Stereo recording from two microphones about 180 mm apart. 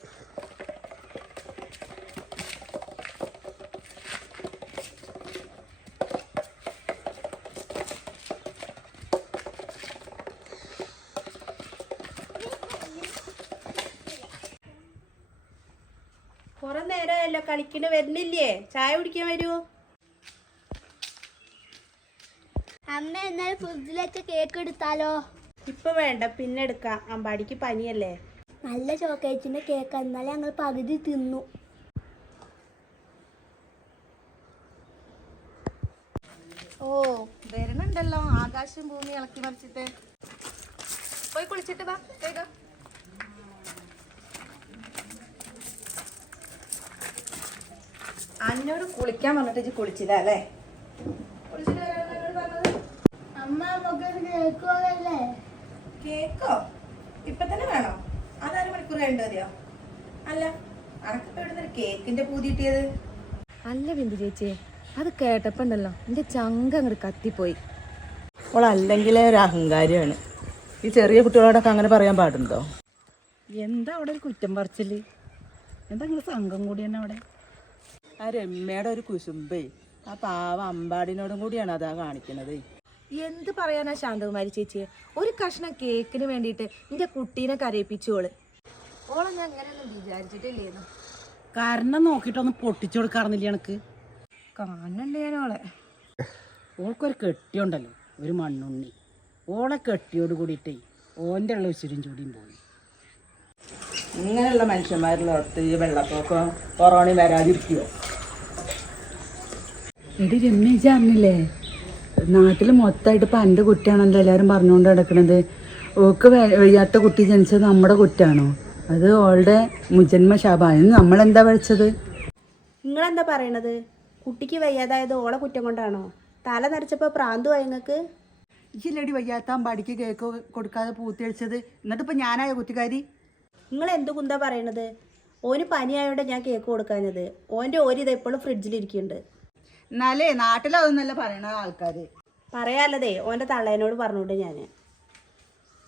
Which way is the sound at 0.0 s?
Centre (ahead or behind).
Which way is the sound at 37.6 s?
20° right (ahead or behind).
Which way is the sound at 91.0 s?
25° left (ahead or behind).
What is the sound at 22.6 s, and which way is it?
A woman's voice, centre (ahead or behind).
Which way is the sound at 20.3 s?
Centre (ahead or behind).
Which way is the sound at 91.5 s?
10° left (ahead or behind).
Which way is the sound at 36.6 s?
5° left (ahead or behind).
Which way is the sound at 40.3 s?
Centre (ahead or behind).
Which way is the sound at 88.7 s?
10° right (ahead or behind).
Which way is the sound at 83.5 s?
10° left (ahead or behind).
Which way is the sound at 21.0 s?
Centre (ahead or behind).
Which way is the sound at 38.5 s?
20° right (ahead or behind).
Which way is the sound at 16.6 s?
10° left (ahead or behind).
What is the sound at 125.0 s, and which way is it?
A woman's voice, 10° left (ahead or behind).